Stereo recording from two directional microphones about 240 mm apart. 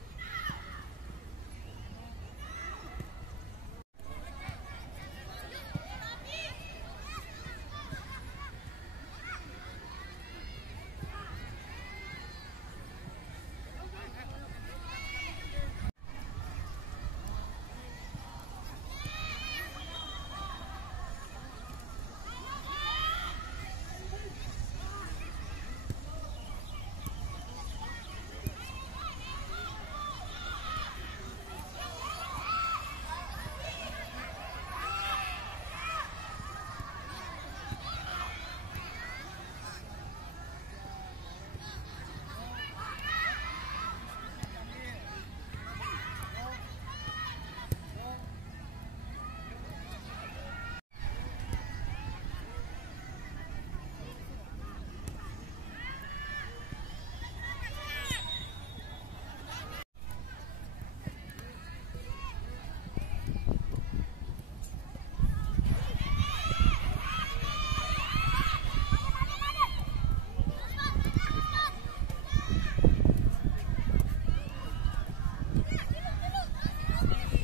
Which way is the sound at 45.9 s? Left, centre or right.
Right.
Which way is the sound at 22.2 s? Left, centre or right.
Right.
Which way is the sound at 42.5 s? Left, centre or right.
Right.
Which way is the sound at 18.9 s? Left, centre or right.
Right.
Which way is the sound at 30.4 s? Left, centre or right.
Right.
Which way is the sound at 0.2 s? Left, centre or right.
Right.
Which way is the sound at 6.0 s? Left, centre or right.
Right.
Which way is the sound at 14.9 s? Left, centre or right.
Right.